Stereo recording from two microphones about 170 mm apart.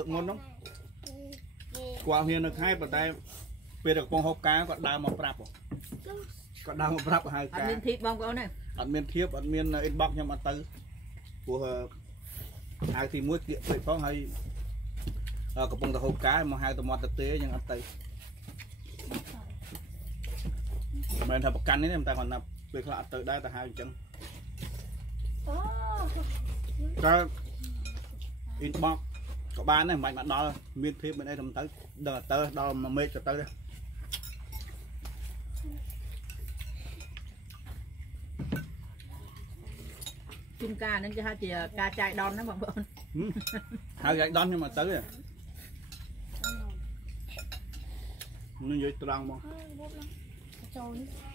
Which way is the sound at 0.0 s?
25° right (ahead or behind).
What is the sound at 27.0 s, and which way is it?
Speech, 25° right (ahead or behind).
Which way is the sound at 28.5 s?
20° right (ahead or behind).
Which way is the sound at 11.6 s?
20° right (ahead or behind).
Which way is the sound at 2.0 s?
25° right (ahead or behind).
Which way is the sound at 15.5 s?
20° right (ahead or behind).